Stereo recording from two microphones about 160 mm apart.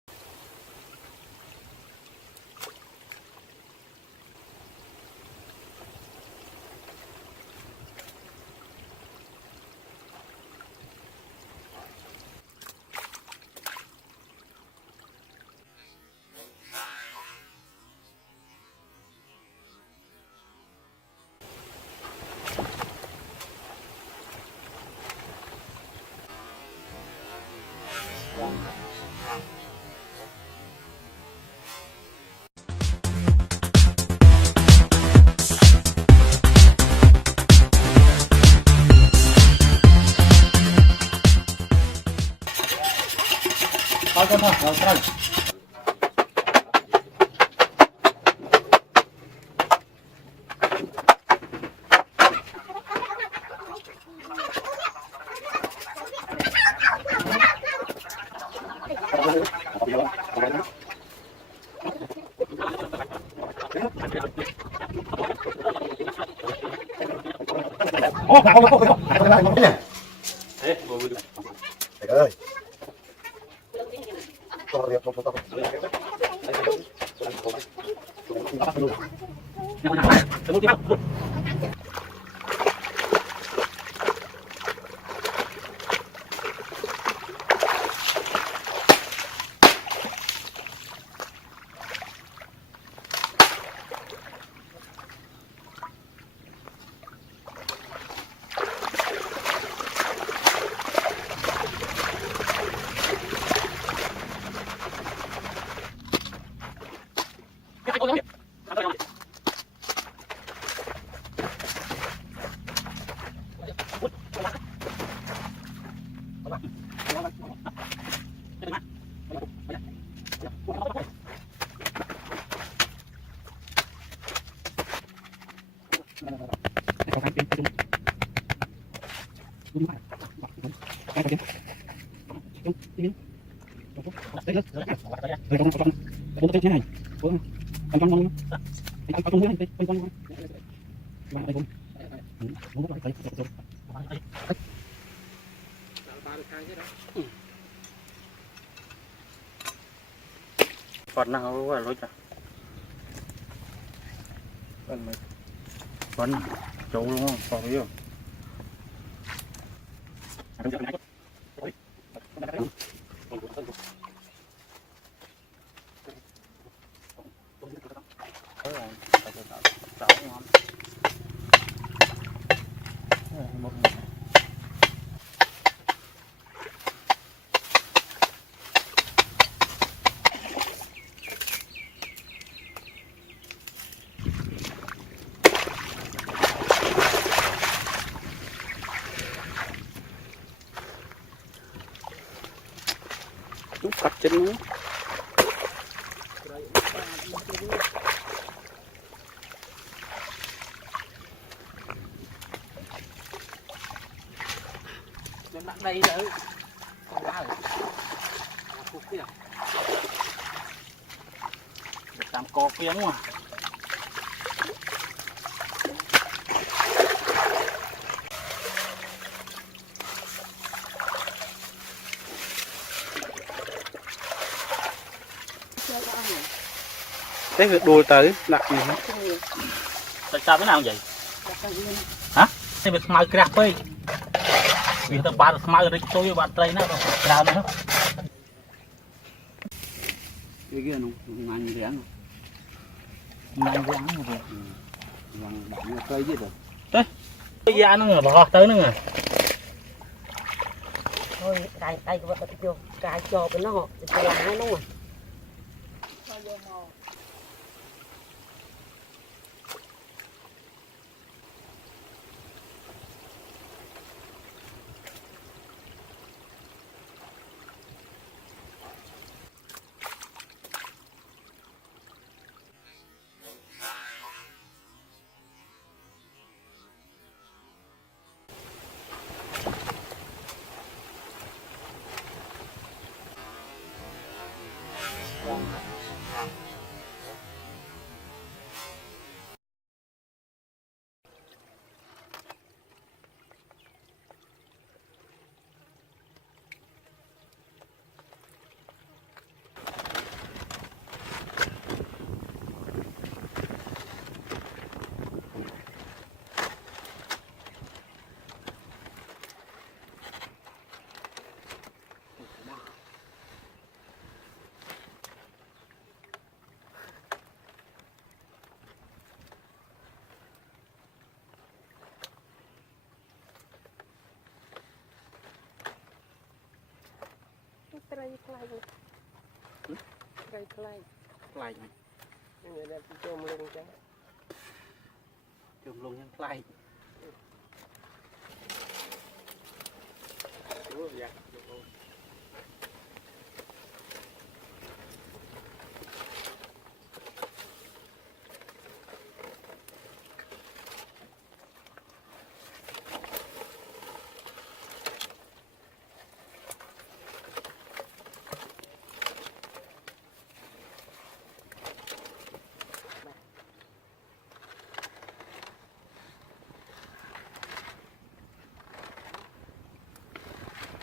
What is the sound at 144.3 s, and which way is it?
Speech, centre (ahead or behind).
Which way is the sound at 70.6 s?
20° right (ahead or behind).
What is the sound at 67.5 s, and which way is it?
Chicken, 55° left (ahead or behind).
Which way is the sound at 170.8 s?
Centre (ahead or behind).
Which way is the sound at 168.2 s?
10° right (ahead or behind).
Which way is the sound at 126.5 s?
Centre (ahead or behind).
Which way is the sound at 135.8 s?
55° right (ahead or behind).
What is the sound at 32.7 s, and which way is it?
Music, centre (ahead or behind).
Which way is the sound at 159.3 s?
Centre (ahead or behind).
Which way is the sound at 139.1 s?
50° right (ahead or behind).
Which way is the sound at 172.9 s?
15° right (ahead or behind).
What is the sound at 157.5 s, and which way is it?
Speech, 5° right (ahead or behind).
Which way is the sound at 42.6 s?
45° right (ahead or behind).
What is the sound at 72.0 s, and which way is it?
Speech, 5° left (ahead or behind).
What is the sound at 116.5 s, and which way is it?
Speech, 10° left (ahead or behind).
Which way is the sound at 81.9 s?
5° left (ahead or behind).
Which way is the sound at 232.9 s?
Centre (ahead or behind).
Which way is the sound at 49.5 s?
Centre (ahead or behind).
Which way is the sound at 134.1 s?
Centre (ahead or behind).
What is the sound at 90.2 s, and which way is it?
Boat, 35° left (ahead or behind).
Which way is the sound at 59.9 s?
55° left (ahead or behind).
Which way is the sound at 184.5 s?
Centre (ahead or behind).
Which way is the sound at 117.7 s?
5° left (ahead or behind).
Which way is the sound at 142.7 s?
65° right (ahead or behind).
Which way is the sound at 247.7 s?
60° right (ahead or behind).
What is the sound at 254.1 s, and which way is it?
Speech, 30° right (ahead or behind).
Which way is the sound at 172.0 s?
Centre (ahead or behind).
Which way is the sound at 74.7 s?
5° left (ahead or behind).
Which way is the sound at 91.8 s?
Centre (ahead or behind).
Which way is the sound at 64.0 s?
5° left (ahead or behind).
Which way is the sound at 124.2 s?
15° left (ahead or behind).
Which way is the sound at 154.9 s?
10° left (ahead or behind).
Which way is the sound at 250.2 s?
40° right (ahead or behind).